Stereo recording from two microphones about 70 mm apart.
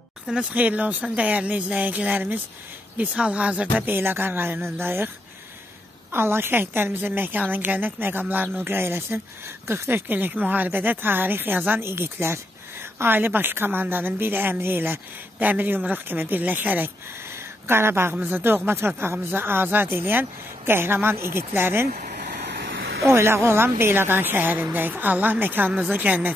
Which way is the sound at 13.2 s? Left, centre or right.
Right.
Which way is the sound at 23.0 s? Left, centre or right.
Right.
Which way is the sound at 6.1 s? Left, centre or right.
Right.